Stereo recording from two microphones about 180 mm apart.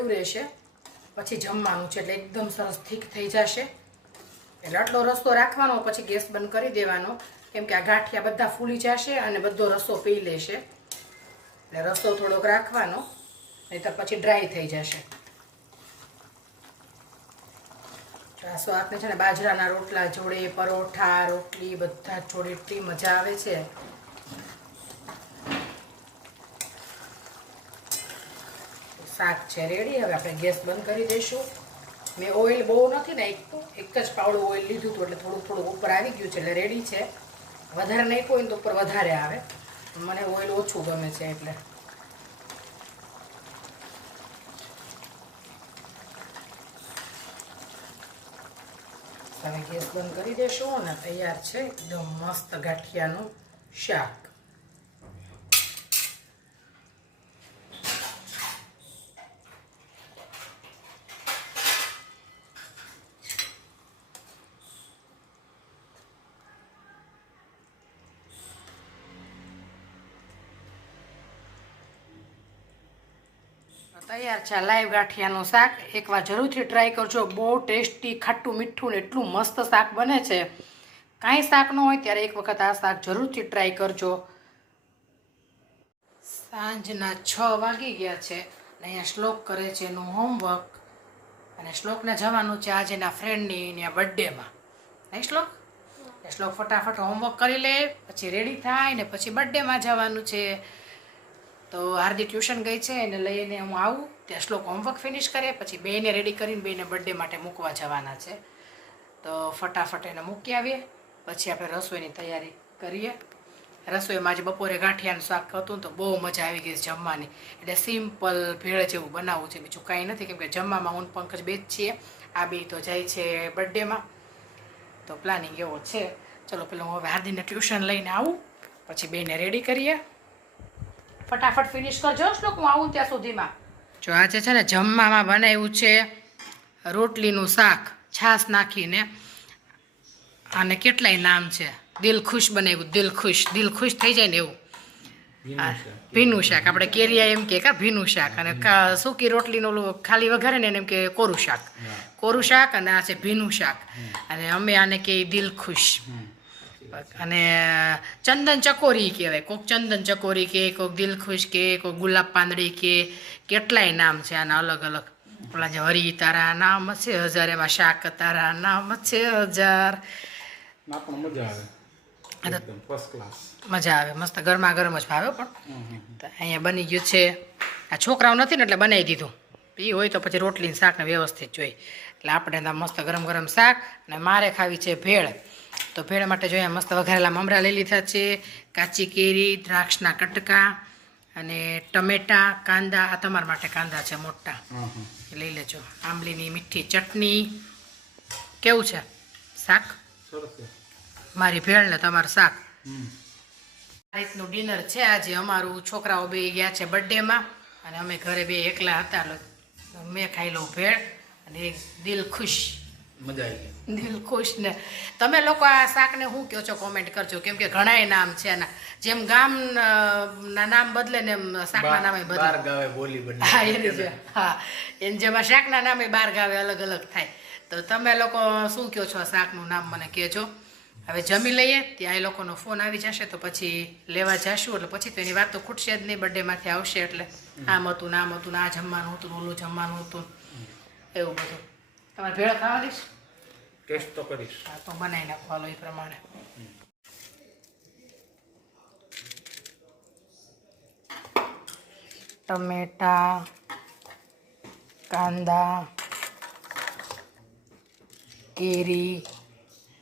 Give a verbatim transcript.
રહેશે પછી જમવાનું છે એટલે એકદમ સરસ થીક થઈ જશે. એટલે આટલો રસો રાખવાનો, પછી ગેસ બંધ કરી દેવાનો, કેમ કે આ ગાંઠિયા બધા ફૂલી જશે અને બધો રસો પી લેશે. એટલે રસો થોડોક રાખવાનો, નહીં તો પછી ડ્રાય થઈ જશે. રસો આપને છે ને બાજરાના રોટલા જોડે, પરોઠા, રોટલી બધા જોડે એટલી મજા આવે છે. શાક છે રેડી. હવે આપણે ગેસ બંધ કરી દઈશું. મેં ઓઇલ બહુ નથી ને, એક એક જ પાવડું ઓઇલ લીધું હતું એટલે થોડુંક થોડુંક ઉપર આવી ગયું છે એટલે રેડી છે. વધારે નાખ્યું હોય ને તો ઉપર વધારે આવે, મને ઓઇલ ઓછું ગમે છે એટલે. હવે ગેસ બંધ કરી દઈશું અને તૈયાર છે એકદમ મસ્ત ગાંઠિયાનું શાક. તૈયાર છે લાઈવ ગાંઠિયાનું શાક. એકવાર જરૂરથી ટ્રાય કરજો. બહુ ટેસ્ટી, ખાટું મીઠું ને એટલું મસ્ત શાક બને છે. કાંઈ શાક ન હોય ત્યારે એક વખત આ શાક જરૂરથી ટ્રાય કરજો. સાંજના છ વાગી ગયા છે. અહીંયા શ્લોક કરે છે એનું હોમવર્ક, અને શ્લોકને જવાનું છે આજે એના ફ્રેન્ડની ત્યાં બર્થડેમાં. નહીં શ્લોક? શ્લોક ફટાફટ હોમવર્ક કરી લે, પછી રેડી થાય ને પછી બર્થડેમાં જવાનું છે. તો હાર્દિક ટ્યુશન ગઈ છે, એને લઈને હું આવું ત્યાં શ્લોક હોમવર્ક ફિનિશ કરે, પછી બેને રેડી કરીને બેને બર્થડે માટે મૂકવા જવાના છે. તો ફટાફટ એને મૂકી આવીએ, પછી આપણે રસોઈની તૈયારી કરીએ. રસોઈમાં આજે બપોરે ગાંઠિયાનું શાક હતું તો બહુ મજા આવી ગઈ જમવાની. એટલે સિમ્પલ ભેળ જેવું બનાવવું છે, બીજું કાંઈ નથી, કેમ કે જમવામાં હું પંકજ બે જ છીએ. આ બે તો જાય છે બર્થડેમાં, તો પ્લાનિંગ એવો છે. ચલો પેલા હું હવે હાર્દિકને ટ્યુશન લઈને આવું, પછી બેને રેડી કરીએ. ફટાફટ ફિનિશ કરજો શ્લોક, હું આવું ત્યાં સુધીમાં. જો આજે છે ને જમવામાં બનાવ્યું છે રોટલીનું શાક છાશ નાખીને, અને કેટલાય નામ છે. દિલ ખુશ બનાવ્યું, દિલ ખુશ, દિલ ખુશ થઈ જાય ને એવું. ભીનું શાક, આપણે કેરિયા એમ કે કા ભીનું શાક, અને સૂકી રોટલીનું ખાલી વઘારે ને એમ કે કોરું શાક. કોરું શાક અને આ છે ભીનું શાક, અને અમે આને કહીએ દિલ ખુશ. અને ચંદન ચકોરી કહેવાય, કોક ચંદન ચકોરી કે, કોક દિલ ખુશ કે, કોક ગુલાબ પાંદડી કે, કેટલાય નામ છે આના અલગ અલગ. ઓલા જે હરી તારા નામ છે હજાર, એમાં શાક તારા નામ છે હજાર. મજા આવે, મસ્ત ગરમા ગરમ જ ભાવે. પણ અહીંયા બની ગયું છે. આ છોકરાઓ નથી ને એટલે બનાવી દીધું. એ હોય તો પછી રોટલી શાકને વ્યવસ્થિત જોઈ, એટલે આપણે મસ્ત ગરમ ગરમ શાક. અને મારે ખાવી છે ભેળ, તો ભેળ માટે જોઈએ મસ્ત વઘારેલા મમરા લઈ લીધા છે, કાચી કેરી, દ્રાક્ષના કટકા અને ટમેટા, કાંદા. આ તમારા માટે કાંદા છે મોટા, લઈ લેજો. આંબલીની મીઠી ચટણી. કેવું છે શાક? મારી ભેળ ને તમારું શાક. આ રીતનું ડિનર છે આજે અમારું. છોકરાઓ બે ગયા છે બર્થડેમાં, અને અમે ઘરે બે એકલા હતા. મેં ખાઈ લઉં ભેળ, અને દિલ ખુશ. મજા આવી ગઈ, દિલ ખુશ. ને તમે લોકો આ શાકને શું કહો છો કોમેન્ટ કરજો, કેમ કે ઘણાય નામ છે એના. જેમ ગામ ના નામ બદલે ને એમ શાકના નામે બદલે. હા એની છે. હા એમ જેમાં શાકના નામે બાર ગાવે અલગ અલગ થાય. તો તમે લોકો શું કહો છો શાકનું નામ મને કહેજો. હવે જમી લઈએ, ત્યાં એ લોકોનો ફોન આવી જશે તો પછી લેવા જશું, એટલે પછી તો એની વાત તો ખૂટશે જ નહીં. બર્થડેમાંથી આવશે એટલે આમ હતું નામ હતું, આ જમવાનું હતું, ઓલું જમવાનું હતું, એવું બધું. તમારે ભેળ ખાવા દઈશ? ટેસ્ટ તો કરીશ. હા તો બનાવી નાખવા એ પ્રમાણે. ટમેટા, કાંદા, કેરી,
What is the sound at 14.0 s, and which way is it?
A woman's voice, 55° left (ahead or behind).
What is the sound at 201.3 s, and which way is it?
Speech, 5° left (ahead or behind).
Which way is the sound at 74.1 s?
5° left (ahead or behind).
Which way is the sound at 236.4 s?
5° right (ahead or behind).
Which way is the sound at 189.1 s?
5° right (ahead or behind).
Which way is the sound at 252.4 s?
Centre (ahead or behind).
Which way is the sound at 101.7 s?
5° right (ahead or behind).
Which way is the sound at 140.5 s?
5° right (ahead or behind).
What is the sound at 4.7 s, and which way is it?
A woman's voice, 70° left (ahead or behind).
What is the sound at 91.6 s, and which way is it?
Speech, 20° right (ahead or behind).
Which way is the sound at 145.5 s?
5° left (ahead or behind).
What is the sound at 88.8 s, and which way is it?
Speech, 20° right (ahead or behind).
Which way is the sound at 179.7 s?
15° left (ahead or behind).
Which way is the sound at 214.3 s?
5° right (ahead or behind).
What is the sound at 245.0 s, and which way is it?
Speech, 15° right (ahead or behind).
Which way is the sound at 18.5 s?
65° left (ahead or behind).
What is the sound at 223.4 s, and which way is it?
Speech, centre (ahead or behind).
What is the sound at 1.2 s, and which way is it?
A woman's voice, 60° left (ahead or behind).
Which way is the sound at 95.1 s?
10° right (ahead or behind).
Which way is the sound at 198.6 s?
5° left (ahead or behind).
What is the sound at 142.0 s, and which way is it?
Speech, 5° right (ahead or behind).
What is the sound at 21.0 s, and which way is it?
A woman's voice, 65° left (ahead or behind).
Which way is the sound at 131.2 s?
10° left (ahead or behind).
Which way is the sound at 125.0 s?
5° left (ahead or behind).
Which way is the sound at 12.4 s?
65° left (ahead or behind).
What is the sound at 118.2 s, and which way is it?
Speech, centre (ahead or behind).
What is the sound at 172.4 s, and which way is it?
Speech, 5° left (ahead or behind).